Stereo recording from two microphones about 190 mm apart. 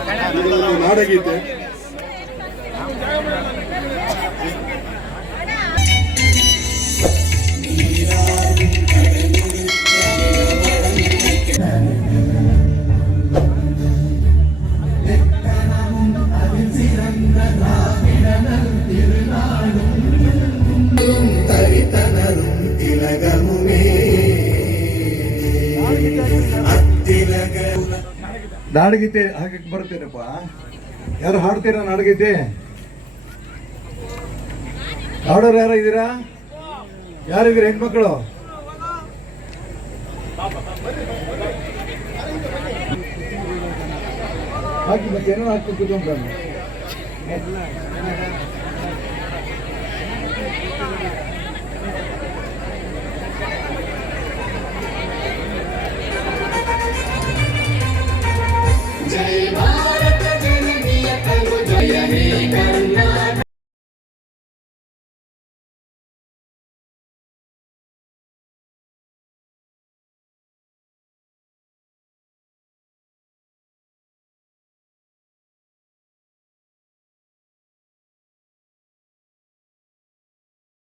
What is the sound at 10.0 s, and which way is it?
Music, 60° right (ahead or behind).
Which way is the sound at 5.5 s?
70° right (ahead or behind).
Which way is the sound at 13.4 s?
Centre (ahead or behind).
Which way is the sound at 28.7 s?
20° left (ahead or behind).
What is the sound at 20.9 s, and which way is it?
Music, 25° left (ahead or behind).